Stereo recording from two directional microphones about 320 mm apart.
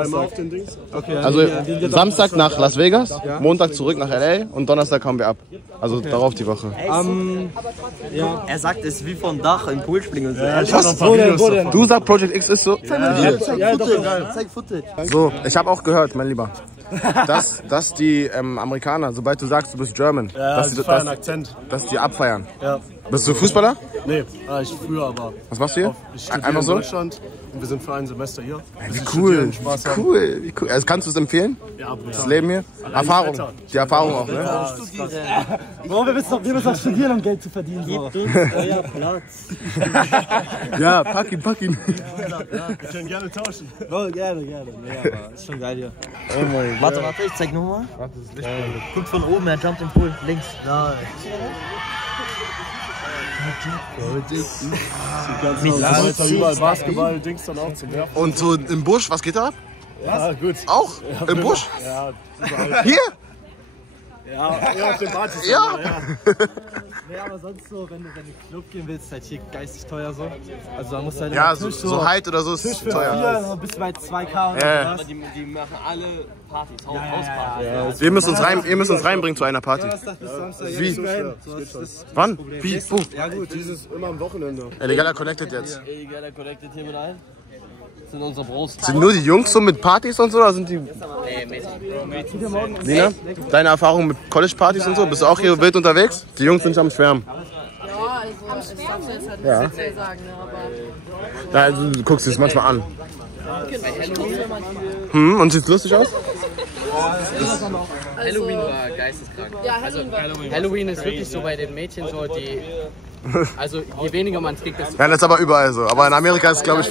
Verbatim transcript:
Also Samstag nach Las Vegas, Montag zurück nach L A und Donnerstag hauen wir ab. Also okay. Darauf die Woche. Um, ja. Er sagt, es ist wie vom Dach im Pool springen und so. Ja, was? Wo denn, wo denn? Du sagst, Project X ist so. Ja, zeig ja, Footage. Zeig Footage. So, ich habe auch gehört, mein Lieber, dass, dass die ähm, Amerikaner, sobald du sagst, du bist German, ja, dass, die, dass, Akzent. dass die abfeiern. Ja. Bist du Fußballer? Nee, ich früher aber. Was machst du hier? Ich studiere Einfach so? in Deutschland und wir sind für ein Semester hier. Ja, wie cool, Spaß wie cool, wie cool. Also kannst du es empfehlen? Ja, brutal. Das Leben hier? Erfahrung, die Erfahrung auch, ne? Ja, Warum, wir müssen doch, wir müssen doch studieren, um Geld zu verdienen. Gebt uns euer Platz. Ja, pack ihn, pack ihn. Wir können gerne tauschen. Oh, gerne, gerne. Ja, aber ist schon geil hier. Oh mein Gott. Warte, warte, ich zeig nochmal. Warte, das ist Licht. Äh, guck von oben, er jumpt im Pool, links. Nein. Überall Basketball, Dings dann auch zum Werfen. Und so im Busch, was geht da ab? Ja, gut. Auch? Ja, im Busch? Ja, überall. Hier? Ja, ja, auf dem Bad ist ja. Ja. Nee, aber sonst so, wenn du in den Club gehen willst, ist halt hier geistig teuer so. Also da musst du halt ja, so, so, so Halt oder so ist Tisch für teuer. Vier, so bis bei zwei K oder ja. So. Die, die machen alle Partys, Haus, ja, Hauspartys. Ja, ja, ja. Ihr müsst uns rein, ihr müsst uns reinbringen zu einer Party. Ja, das dachte ich Samstag. Ja, wie? So, das das Wann? Wie? Wo? Ja gut, dieses immer am Wochenende. Illegaler Connected jetzt. Illegaler Connected hier mit ein. Das sind unsere Bros. Sind nur die Jungs so mit Partys und so, oder sind die... Nee, mäßig. Lina, deine Erfahrung mit College-Partys und so? Bist du auch hier wild unterwegs? Die Jungs sind am Schwärmen. Ja, also am Schwärmen ist halt ja. Nicht so sagen, aber... Ja, also, du guckst dir das manchmal an. Hm, und sieht's lustig aus? Halloween war geisteskrank. Ja, Halloween, also, Halloween, Halloween ist wirklich so bei den Mädchen so, die... Also je weniger man es kriegt, desto... Ja, das ist aber überall so. Aber in Amerika ist es, glaube ich,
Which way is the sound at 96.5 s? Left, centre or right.
Centre.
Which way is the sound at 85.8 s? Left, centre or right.
Left.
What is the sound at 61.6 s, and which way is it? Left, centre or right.
A man's voice, left.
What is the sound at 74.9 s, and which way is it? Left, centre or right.
A man's voice, left.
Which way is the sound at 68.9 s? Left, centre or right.
Centre.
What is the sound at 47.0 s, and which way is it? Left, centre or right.
Speech, centre.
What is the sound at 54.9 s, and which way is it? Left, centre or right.
Speech, centre.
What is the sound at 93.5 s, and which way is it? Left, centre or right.
Speech, centre.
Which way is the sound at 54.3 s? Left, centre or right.
Left.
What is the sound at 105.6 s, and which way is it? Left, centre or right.
A man's voice, centre.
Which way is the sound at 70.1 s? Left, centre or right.
Centre.